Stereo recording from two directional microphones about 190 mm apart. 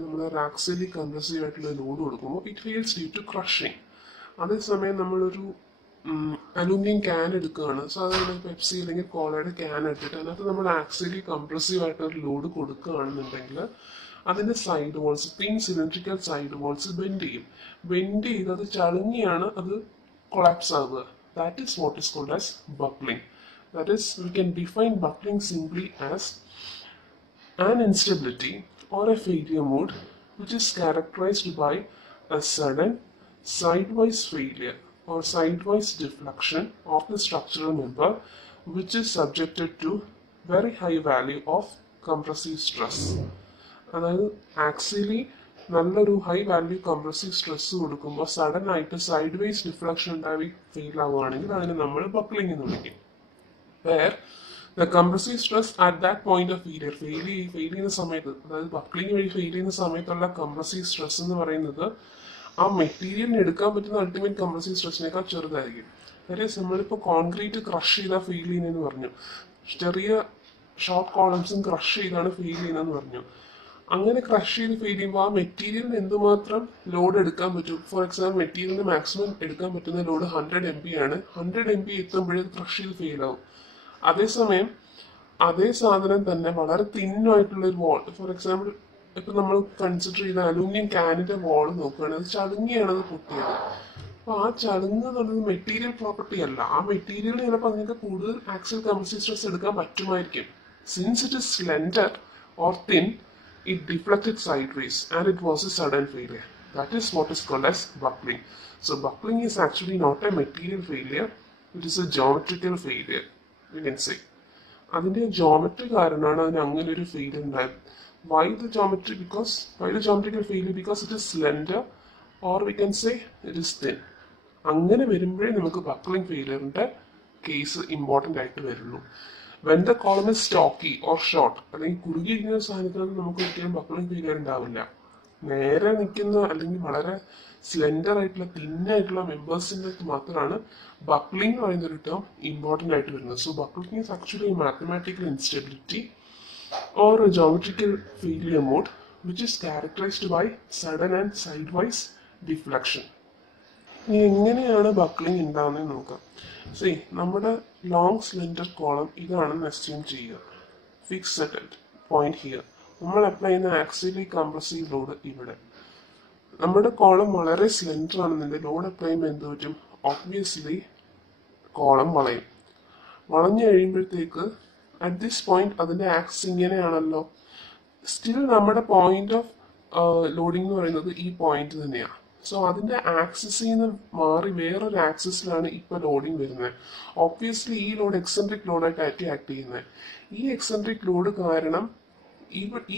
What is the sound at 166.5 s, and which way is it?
Speech, 20° left (ahead or behind).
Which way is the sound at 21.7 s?
30° left (ahead or behind).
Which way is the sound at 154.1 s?
25° left (ahead or behind).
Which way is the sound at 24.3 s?
40° left (ahead or behind).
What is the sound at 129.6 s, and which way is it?
Speech, 20° left (ahead or behind).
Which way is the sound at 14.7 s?
25° left (ahead or behind).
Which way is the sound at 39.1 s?
25° left (ahead or behind).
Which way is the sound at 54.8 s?
25° left (ahead or behind).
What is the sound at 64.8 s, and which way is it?
Speech, 25° left (ahead or behind).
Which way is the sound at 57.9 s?
25° left (ahead or behind).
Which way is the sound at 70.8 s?
30° left (ahead or behind).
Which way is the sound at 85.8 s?
25° left (ahead or behind).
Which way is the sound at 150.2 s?
30° left (ahead or behind).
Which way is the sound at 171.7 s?
20° left (ahead or behind).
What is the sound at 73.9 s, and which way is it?
Speech, 25° left (ahead or behind).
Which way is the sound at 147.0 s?
35° left (ahead or behind).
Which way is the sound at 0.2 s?
20° left (ahead or behind).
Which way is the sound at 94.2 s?
20° left (ahead or behind).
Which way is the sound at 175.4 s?
20° left (ahead or behind).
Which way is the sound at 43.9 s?
20° left (ahead or behind).